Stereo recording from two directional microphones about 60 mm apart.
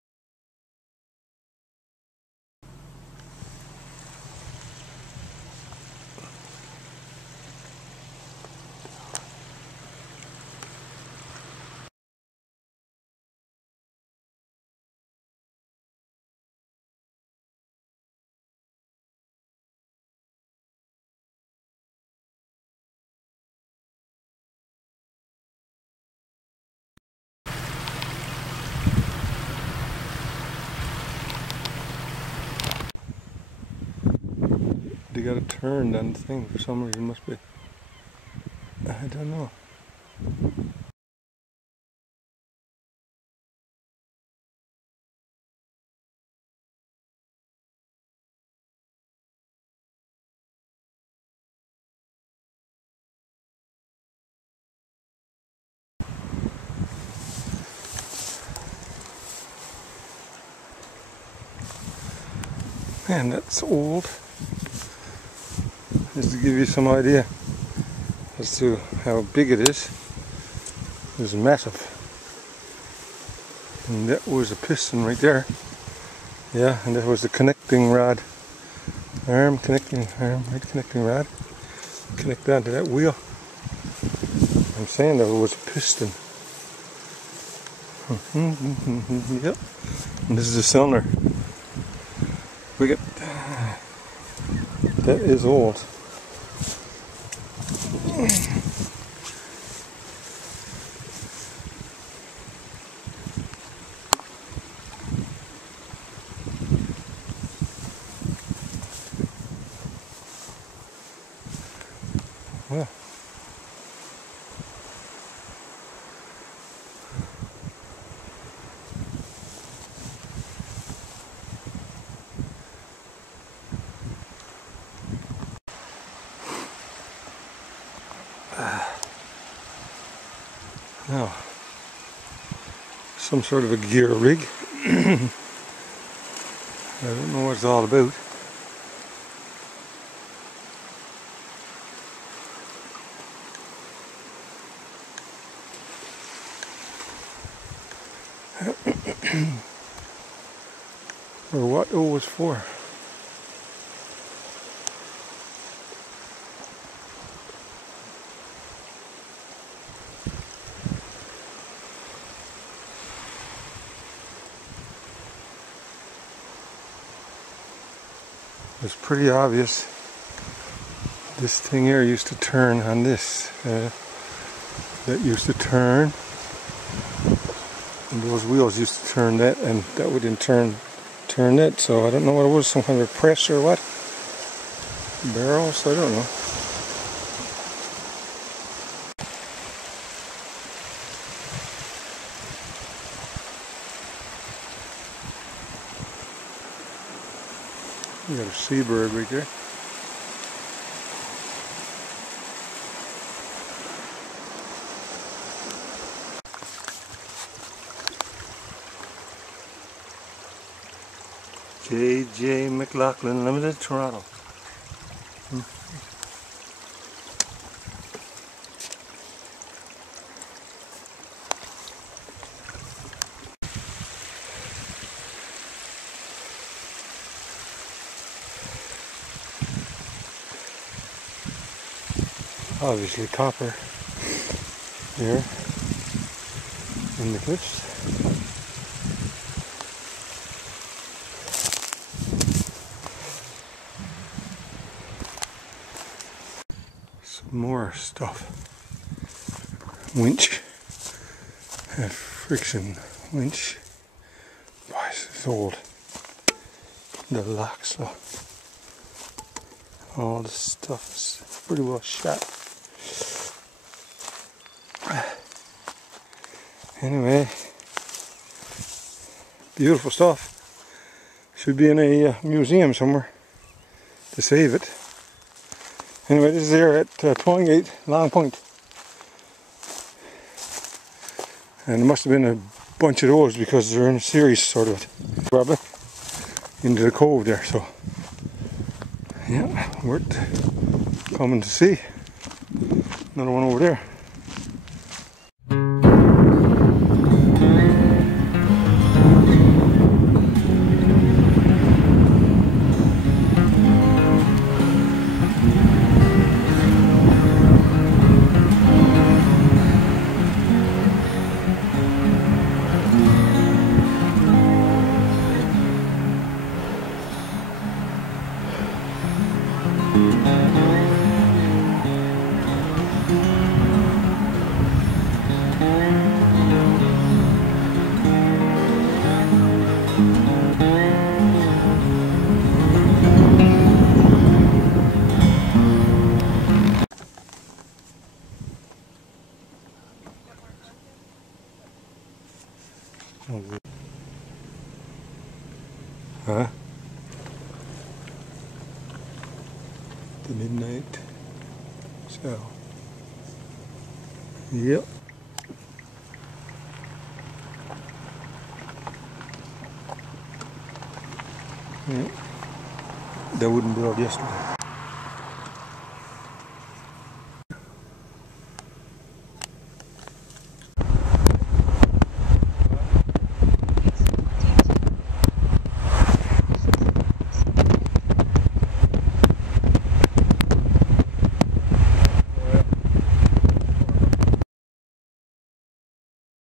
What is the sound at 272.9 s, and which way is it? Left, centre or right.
Speech, centre.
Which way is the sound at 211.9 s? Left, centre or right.
Centre.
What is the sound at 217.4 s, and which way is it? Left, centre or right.
Boat, centre.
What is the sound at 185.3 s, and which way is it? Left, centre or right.
Speech, right.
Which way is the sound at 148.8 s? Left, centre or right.
Right.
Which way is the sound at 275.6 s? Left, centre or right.
Centre.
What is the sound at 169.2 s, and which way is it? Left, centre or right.
Speech, right.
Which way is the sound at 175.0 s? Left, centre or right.
Right.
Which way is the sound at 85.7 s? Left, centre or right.
Right.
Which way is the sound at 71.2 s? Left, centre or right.
Right.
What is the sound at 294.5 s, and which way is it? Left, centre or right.
Walk, centre.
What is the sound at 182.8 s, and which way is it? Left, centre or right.
Speech, centre.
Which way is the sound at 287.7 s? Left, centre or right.
Centre.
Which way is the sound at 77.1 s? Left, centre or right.
Right.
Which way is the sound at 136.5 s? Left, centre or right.
Left.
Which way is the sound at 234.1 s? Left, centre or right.
Right.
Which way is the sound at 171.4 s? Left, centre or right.
Right.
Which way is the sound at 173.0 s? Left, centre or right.
Centre.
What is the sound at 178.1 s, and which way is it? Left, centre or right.
Speech, right.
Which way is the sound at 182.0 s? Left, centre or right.
Centre.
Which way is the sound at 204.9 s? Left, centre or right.
Right.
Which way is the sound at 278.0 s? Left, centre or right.
Centre.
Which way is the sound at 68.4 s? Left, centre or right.
Centre.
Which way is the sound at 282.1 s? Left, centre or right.
Right.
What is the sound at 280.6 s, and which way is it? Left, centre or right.
Walk, centre.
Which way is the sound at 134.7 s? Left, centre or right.
Centre.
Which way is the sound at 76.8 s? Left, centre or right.
Right.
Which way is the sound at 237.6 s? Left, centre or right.
Right.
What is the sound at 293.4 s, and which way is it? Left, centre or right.
Speech, centre.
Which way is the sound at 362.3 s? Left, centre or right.
Right.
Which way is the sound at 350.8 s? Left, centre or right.
Centre.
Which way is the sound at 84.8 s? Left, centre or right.
Right.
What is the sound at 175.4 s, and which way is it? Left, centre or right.
Speech, right.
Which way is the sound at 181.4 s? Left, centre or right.
Centre.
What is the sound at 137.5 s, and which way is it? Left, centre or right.
Speech, centre.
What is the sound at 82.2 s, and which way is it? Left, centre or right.
Speech, centre.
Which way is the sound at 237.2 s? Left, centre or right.
Centre.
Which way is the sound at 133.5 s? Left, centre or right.
Centre.